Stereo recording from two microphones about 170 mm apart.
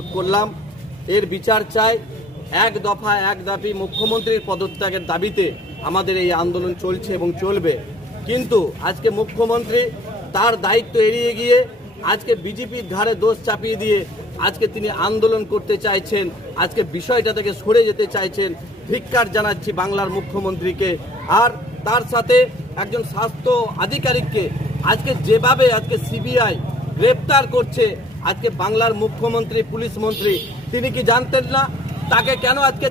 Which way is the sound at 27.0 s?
30° left (ahead or behind).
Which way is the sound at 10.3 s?
25° left (ahead or behind).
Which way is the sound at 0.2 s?
20° left (ahead or behind).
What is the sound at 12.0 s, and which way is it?
A man's voice, 25° left (ahead or behind).